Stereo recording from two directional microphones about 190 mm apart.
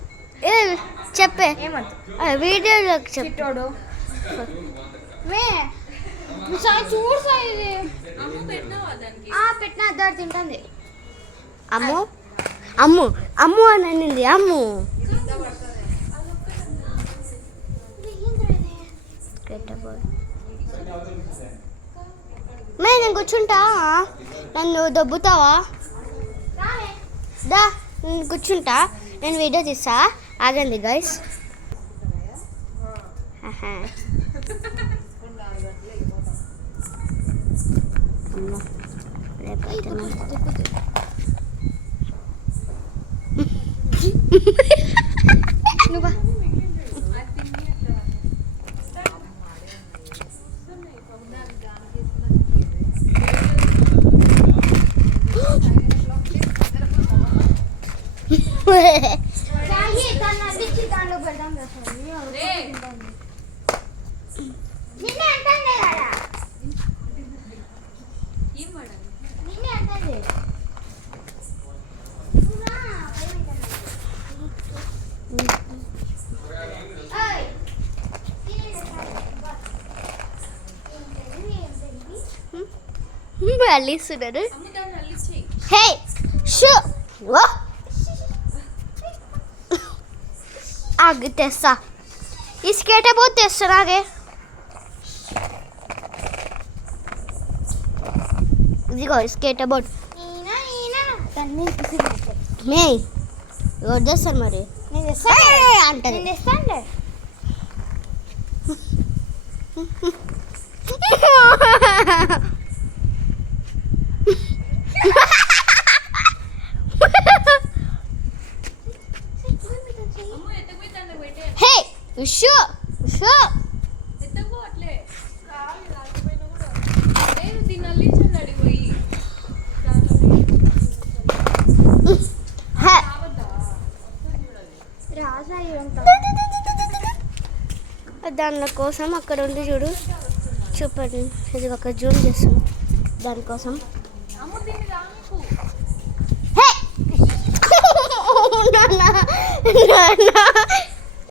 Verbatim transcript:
చెప్పే వీడియోలో చెప్పాడు చూడు పెట్టిన అద్దరు తింటుంది అమ్ము అమ్ము అమ్ము అని అనింది అమ్ము మే నేను కూర్చుంటా నన్ను దొబ్బుతావా దా నేను కూర్చుంటా నేను వీడియో తీస్తా ఆగండి గైస్ అల్లిస్తున్నారు హే షూ ఆగి తెస్తా ఈ స్కేటర్ బోర్డ్ తెస్తా ఆగే ఇదిగో స్కేటర్ బోర్డ్ మే ఎవరు తెస్తారు మరి అంటది ఉషు ఉషు ఎత్తకు అట్లే కాలి రాకపోయినా కూడా నేను తినల్లి చందడి పోయి హ రాజా ఏంటా దాని కోసం అక్కడ ఉంది చూడు చూపండి ఇది ఒక జూమ్ చేస్తాం దాని కోసం అమ్మ దీన్ని రానికు హే నాన్న నాన్న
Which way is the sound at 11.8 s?
10° left (ahead or behind).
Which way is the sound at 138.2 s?
Centre (ahead or behind).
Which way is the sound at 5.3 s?
15° left (ahead or behind).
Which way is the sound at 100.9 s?
40° left (ahead or behind).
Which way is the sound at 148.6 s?
40° left (ahead or behind).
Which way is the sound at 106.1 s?
40° left (ahead or behind).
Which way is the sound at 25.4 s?
35° left (ahead or behind).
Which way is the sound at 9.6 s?
20° right (ahead or behind).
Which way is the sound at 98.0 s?
20° right (ahead or behind).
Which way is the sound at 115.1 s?
Centre (ahead or behind).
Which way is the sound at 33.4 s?
10° left (ahead or behind).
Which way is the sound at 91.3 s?
5° left (ahead or behind).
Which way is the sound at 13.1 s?
10° right (ahead or behind).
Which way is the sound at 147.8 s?
25° left (ahead or behind).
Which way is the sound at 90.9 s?
10° left (ahead or behind).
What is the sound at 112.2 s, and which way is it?
Speech, 10° left (ahead or behind).